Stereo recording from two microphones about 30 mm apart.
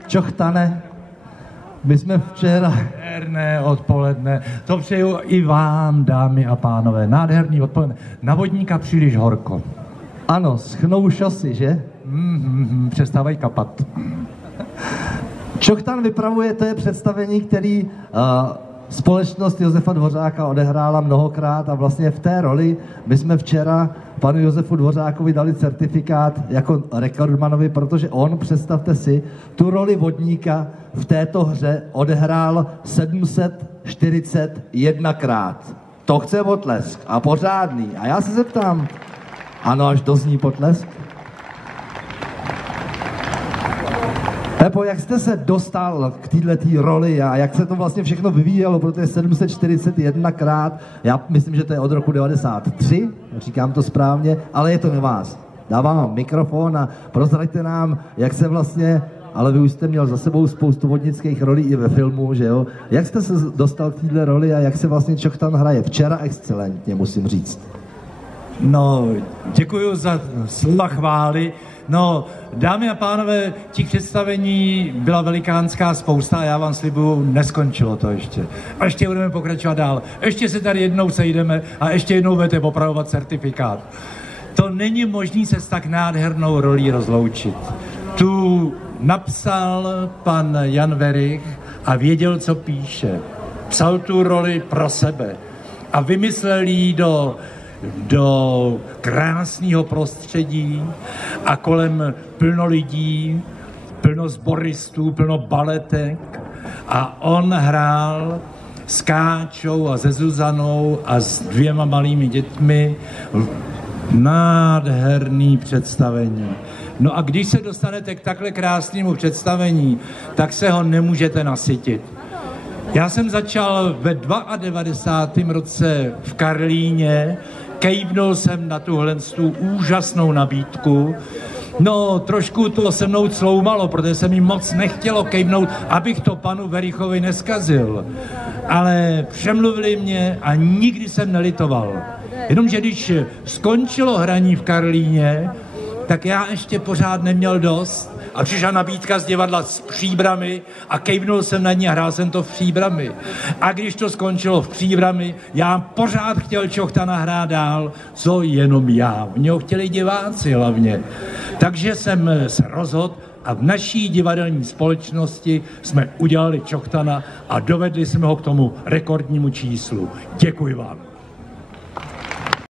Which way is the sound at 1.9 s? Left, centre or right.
Left.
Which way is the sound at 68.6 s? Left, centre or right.
Left.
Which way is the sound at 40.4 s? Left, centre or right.
Left.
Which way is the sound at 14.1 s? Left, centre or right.
Left.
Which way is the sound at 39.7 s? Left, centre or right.
Left.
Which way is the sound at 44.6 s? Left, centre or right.
Left.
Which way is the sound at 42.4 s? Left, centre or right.
Centre.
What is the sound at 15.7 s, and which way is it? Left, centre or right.
A man's voice, left.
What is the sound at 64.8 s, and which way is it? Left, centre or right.
A man's voice, left.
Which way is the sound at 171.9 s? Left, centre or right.
Centre.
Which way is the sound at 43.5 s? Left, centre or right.
Centre.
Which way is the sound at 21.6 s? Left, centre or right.
Left.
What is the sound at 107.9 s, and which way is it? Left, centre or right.
A man's voice, left.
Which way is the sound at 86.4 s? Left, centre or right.
Left.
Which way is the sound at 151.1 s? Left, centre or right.
Left.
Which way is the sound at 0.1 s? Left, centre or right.
Left.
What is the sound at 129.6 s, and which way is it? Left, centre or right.
A man's voice, left.